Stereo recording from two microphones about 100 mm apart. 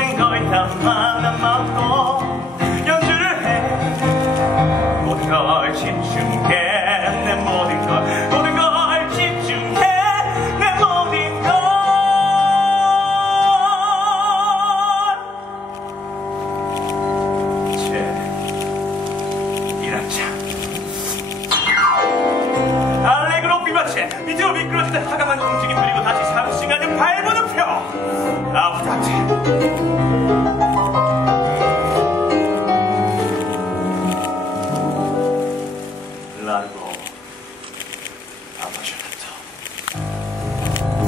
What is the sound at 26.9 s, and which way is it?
Music, 5° left (ahead or behind).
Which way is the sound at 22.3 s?
40° right (ahead or behind).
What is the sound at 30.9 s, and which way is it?
Music, 30° right (ahead or behind).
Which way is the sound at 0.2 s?
15° right (ahead or behind).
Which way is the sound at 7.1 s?
Centre (ahead or behind).